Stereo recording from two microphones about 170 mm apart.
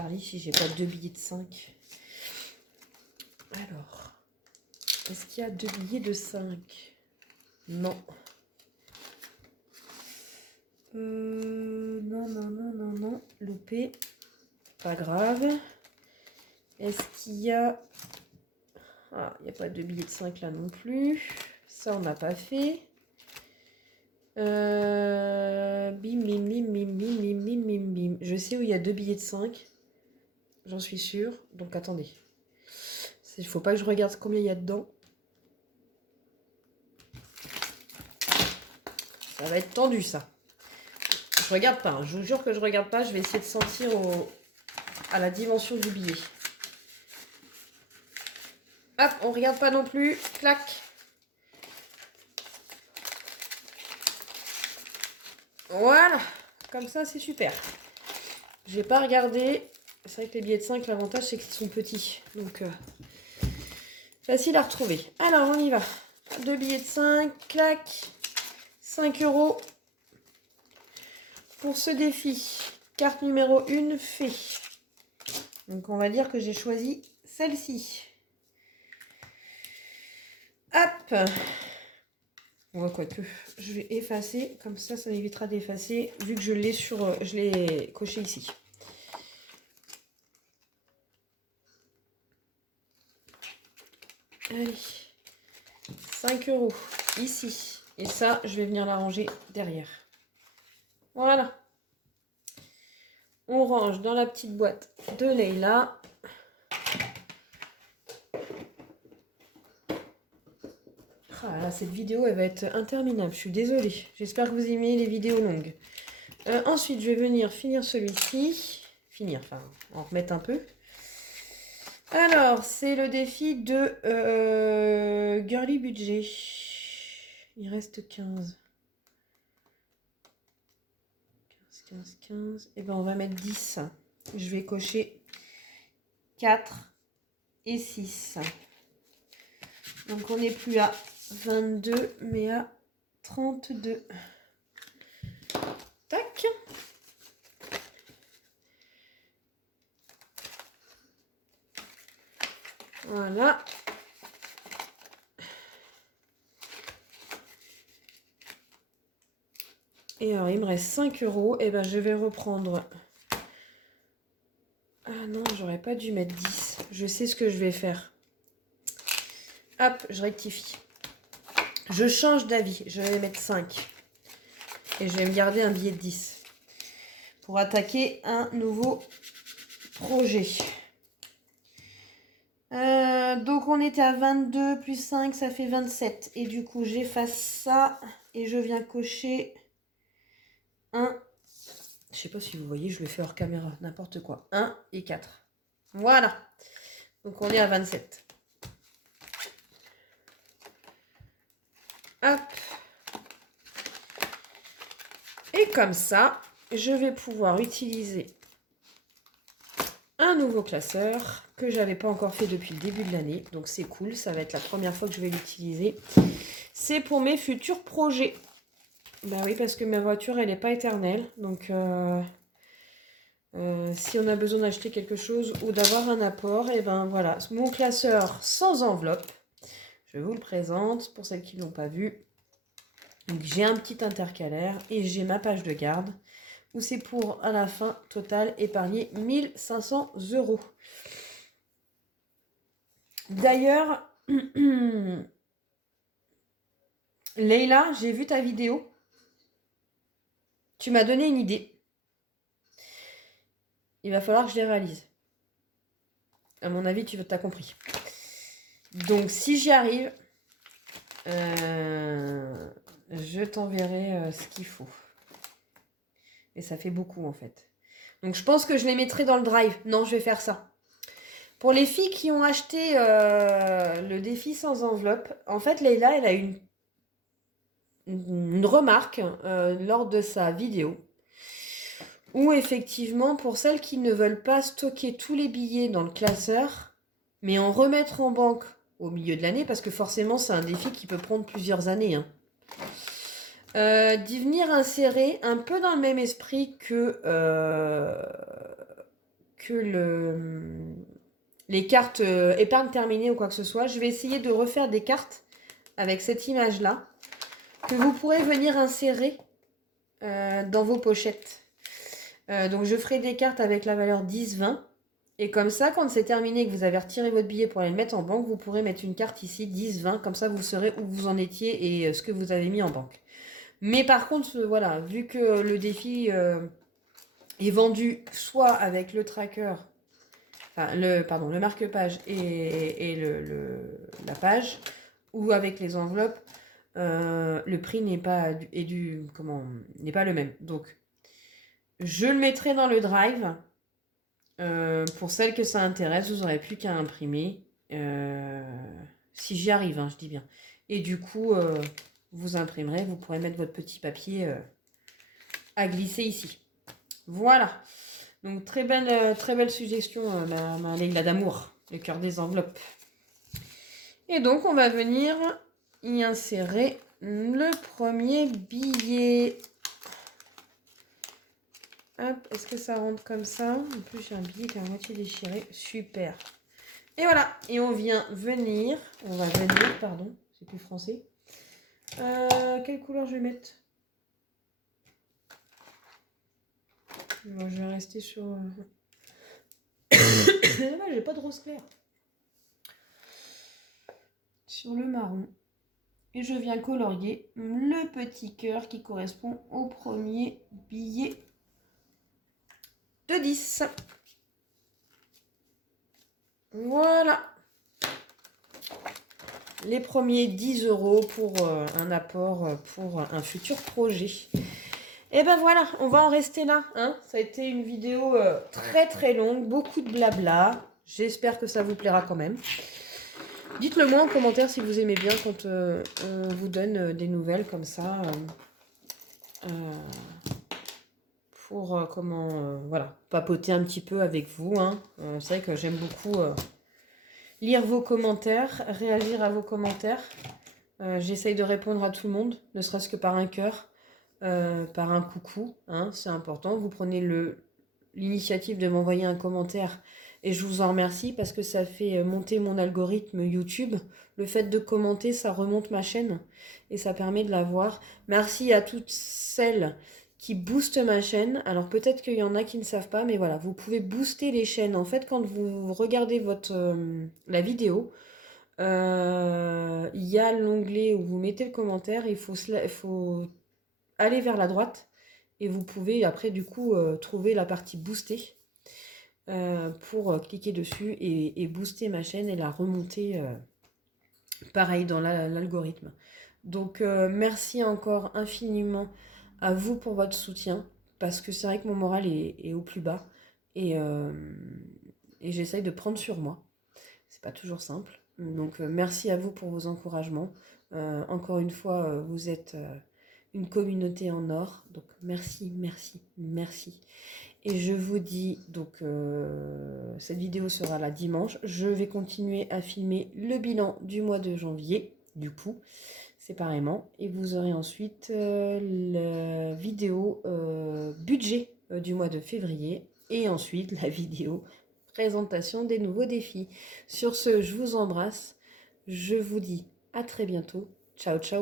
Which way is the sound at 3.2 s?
60° right (ahead or behind).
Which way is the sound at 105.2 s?
65° right (ahead or behind).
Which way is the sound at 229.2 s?
45° right (ahead or behind).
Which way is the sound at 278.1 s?
55° right (ahead or behind).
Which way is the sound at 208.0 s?
55° right (ahead or behind).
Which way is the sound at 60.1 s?
50° right (ahead or behind).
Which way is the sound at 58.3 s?
50° right (ahead or behind).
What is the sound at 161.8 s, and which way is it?
Speech, 50° right (ahead or behind).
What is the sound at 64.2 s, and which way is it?
Speech, 45° right (ahead or behind).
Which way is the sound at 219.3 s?
40° right (ahead or behind).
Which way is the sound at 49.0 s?
65° right (ahead or behind).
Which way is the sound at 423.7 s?
60° right (ahead or behind).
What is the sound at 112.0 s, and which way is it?
Speech, 70° right (ahead or behind).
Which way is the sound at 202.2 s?
55° right (ahead or behind).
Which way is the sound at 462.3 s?
50° right (ahead or behind).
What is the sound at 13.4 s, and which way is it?
Speech, 50° right (ahead or behind).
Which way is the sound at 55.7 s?
60° right (ahead or behind).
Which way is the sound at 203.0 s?
10° right (ahead or behind).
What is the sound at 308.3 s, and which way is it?
Speech, 55° right (ahead or behind).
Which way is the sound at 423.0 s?
60° right (ahead or behind).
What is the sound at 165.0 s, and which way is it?
Speech, 45° right (ahead or behind).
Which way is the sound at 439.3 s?
50° right (ahead or behind).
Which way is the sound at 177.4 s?
45° right (ahead or behind).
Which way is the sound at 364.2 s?
60° right (ahead or behind).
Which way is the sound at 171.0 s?
5° right (ahead or behind).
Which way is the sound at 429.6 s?
40° right (ahead or behind).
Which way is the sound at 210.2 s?
45° right (ahead or behind).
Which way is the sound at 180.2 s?
50° right (ahead or behind).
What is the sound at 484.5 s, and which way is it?
Speech, 55° right (ahead or behind).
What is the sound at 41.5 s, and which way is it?
Speech, 55° right (ahead or behind).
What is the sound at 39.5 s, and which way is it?
Speech, 50° right (ahead or behind).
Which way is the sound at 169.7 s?
55° right (ahead or behind).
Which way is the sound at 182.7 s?
45° right (ahead or behind).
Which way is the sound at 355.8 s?
50° right (ahead or behind).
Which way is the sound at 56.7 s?
45° right (ahead or behind).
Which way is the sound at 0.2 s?
50° right (ahead or behind).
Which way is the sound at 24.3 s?
55° right (ahead or behind).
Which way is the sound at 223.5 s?
45° right (ahead or behind).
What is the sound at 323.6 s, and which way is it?
Speech, 55° right (ahead or behind).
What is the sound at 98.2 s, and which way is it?
Speech, 50° right (ahead or behind).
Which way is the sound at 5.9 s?
60° right (ahead or behind).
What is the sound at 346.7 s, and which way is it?
Speech, 50° right (ahead or behind).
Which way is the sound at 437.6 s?
45° right (ahead or behind).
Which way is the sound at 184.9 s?
45° right (ahead or behind).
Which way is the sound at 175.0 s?
55° right (ahead or behind).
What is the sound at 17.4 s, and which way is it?
Speech, 50° right (ahead or behind).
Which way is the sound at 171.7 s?
55° right (ahead or behind).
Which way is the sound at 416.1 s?
55° right (ahead or behind).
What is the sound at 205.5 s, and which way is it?
A woman's voice, 55° right (ahead or behind).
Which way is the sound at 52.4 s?
10° right (ahead or behind).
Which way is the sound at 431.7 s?
45° right (ahead or behind).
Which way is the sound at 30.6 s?
65° right (ahead or behind).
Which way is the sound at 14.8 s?
50° right (ahead or behind).